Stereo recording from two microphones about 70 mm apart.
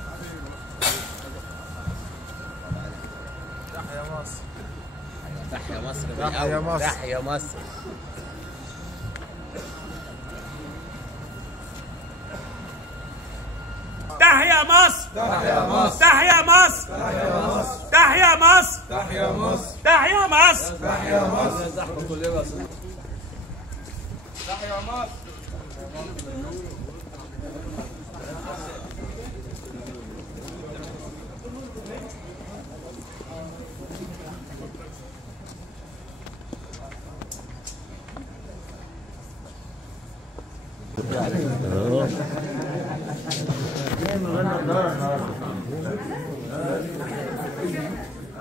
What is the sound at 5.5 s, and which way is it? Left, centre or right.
A man's voice, centre.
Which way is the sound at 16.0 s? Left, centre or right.
Right.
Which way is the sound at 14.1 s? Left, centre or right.
Right.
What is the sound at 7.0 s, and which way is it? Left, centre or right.
A man's voice, centre.